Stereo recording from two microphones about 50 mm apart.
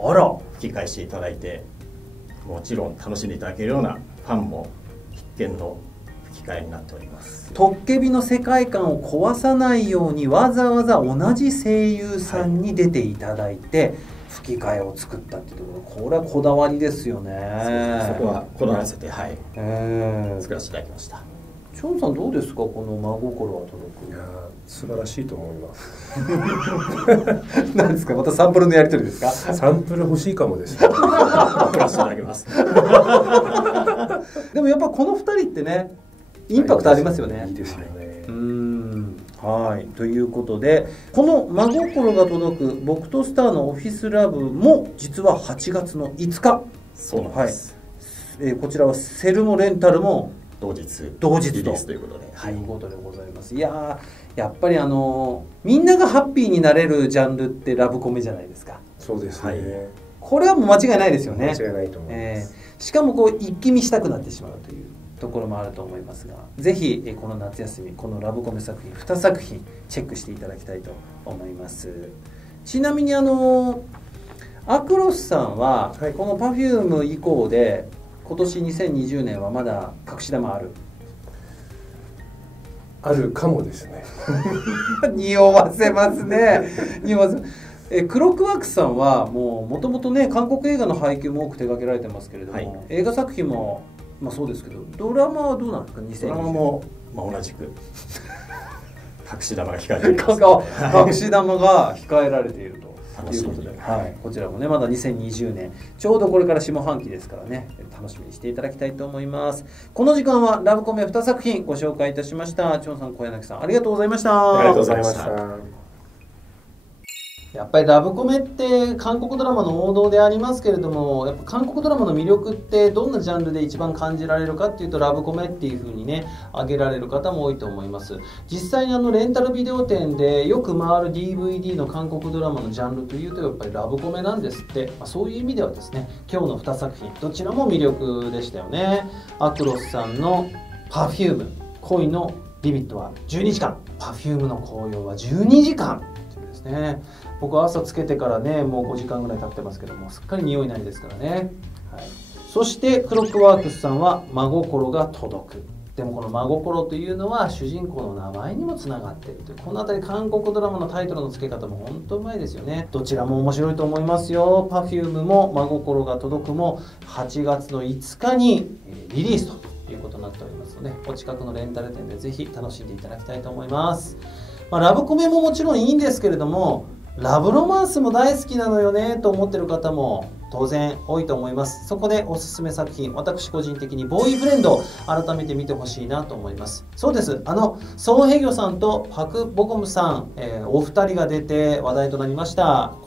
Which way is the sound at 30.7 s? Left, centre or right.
Centre.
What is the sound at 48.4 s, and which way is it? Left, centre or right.
Speech, centre.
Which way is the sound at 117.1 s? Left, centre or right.
Centre.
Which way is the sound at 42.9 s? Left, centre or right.
Centre.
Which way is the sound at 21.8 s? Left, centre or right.
Centre.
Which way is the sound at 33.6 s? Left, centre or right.
Centre.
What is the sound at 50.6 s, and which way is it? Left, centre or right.
Speech, centre.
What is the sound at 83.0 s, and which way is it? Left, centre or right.
Speech, centre.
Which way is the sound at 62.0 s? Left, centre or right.
Centre.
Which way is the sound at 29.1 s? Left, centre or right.
Centre.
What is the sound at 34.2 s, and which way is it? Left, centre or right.
Speech, centre.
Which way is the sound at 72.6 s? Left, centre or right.
Centre.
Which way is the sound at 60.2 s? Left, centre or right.
Centre.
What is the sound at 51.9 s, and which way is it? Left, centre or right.
Speech, centre.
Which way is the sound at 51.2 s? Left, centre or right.
Centre.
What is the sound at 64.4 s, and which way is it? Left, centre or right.
Speech, centre.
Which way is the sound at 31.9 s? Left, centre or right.
Centre.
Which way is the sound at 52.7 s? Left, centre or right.
Centre.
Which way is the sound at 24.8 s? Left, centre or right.
Centre.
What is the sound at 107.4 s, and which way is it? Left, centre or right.
Speech, centre.